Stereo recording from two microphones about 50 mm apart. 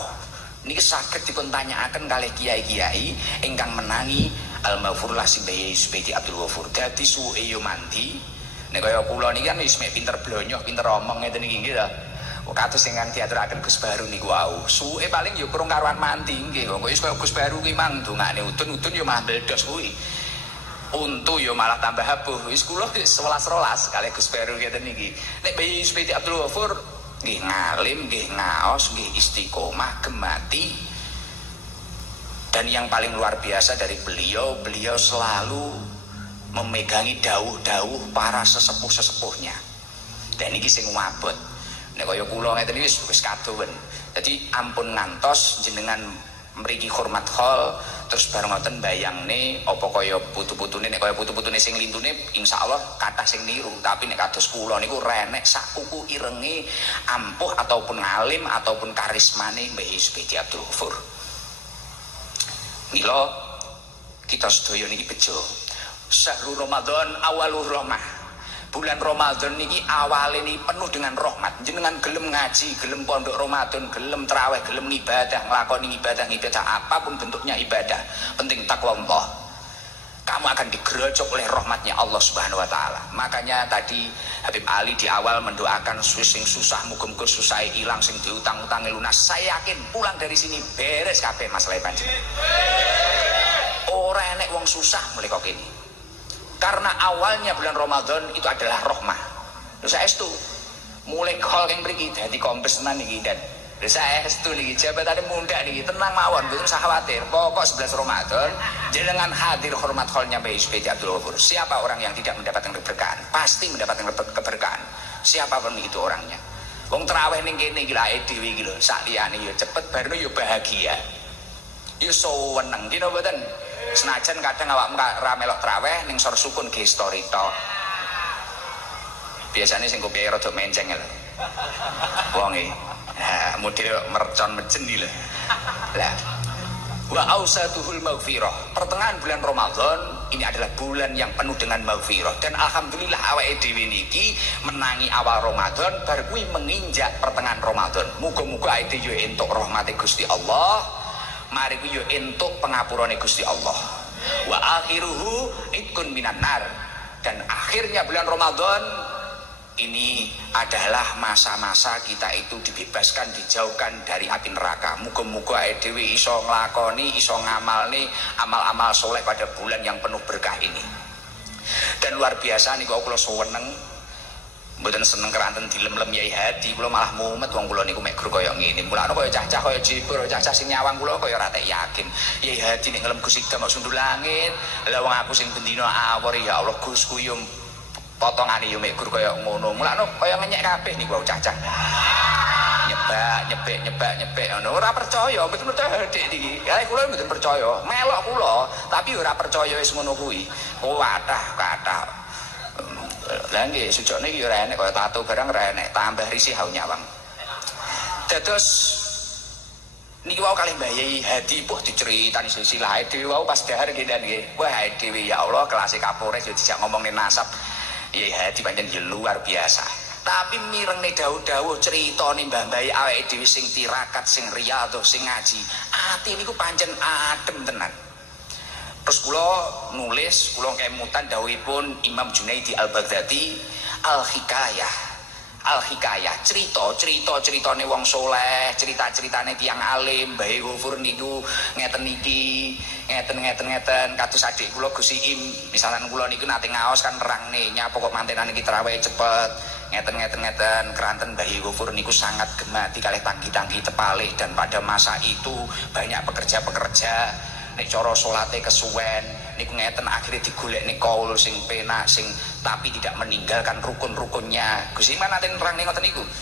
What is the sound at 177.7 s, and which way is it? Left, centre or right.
A man's voice, left.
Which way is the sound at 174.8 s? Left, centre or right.
Left.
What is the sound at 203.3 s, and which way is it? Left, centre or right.
A man's voice, left.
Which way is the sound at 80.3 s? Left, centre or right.
Left.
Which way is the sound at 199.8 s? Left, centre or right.
Left.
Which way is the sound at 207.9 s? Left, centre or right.
Left.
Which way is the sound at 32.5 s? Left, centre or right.
Left.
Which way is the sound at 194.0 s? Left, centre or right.
Left.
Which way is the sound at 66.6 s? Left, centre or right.
Left.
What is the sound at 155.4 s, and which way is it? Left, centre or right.
Music, left.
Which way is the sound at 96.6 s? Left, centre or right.
Left.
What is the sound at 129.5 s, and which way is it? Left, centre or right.
A man's voice, left.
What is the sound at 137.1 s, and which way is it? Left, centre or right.
A man's voice, left.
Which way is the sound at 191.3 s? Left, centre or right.
Left.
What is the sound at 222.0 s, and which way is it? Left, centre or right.
Speech, left.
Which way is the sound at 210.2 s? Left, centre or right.
Left.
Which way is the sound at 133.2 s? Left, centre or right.
Left.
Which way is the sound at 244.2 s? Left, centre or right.
Left.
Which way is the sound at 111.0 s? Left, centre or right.
Left.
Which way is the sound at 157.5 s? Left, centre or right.
Left.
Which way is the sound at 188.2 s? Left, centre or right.
Left.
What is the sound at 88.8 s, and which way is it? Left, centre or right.
A woman's voice, left.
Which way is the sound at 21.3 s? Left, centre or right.
Left.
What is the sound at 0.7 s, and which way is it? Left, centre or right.
Speech, left.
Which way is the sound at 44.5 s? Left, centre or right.
Left.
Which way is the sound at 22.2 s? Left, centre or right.
Left.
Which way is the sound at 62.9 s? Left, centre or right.
Left.